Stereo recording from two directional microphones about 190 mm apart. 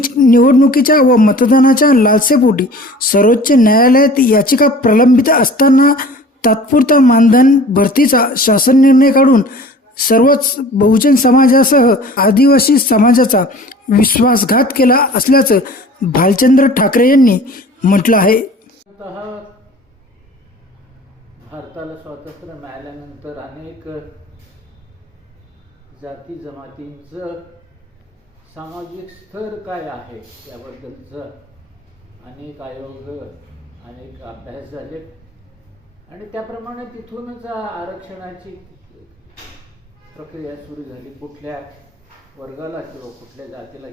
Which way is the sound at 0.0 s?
45° left (ahead or behind).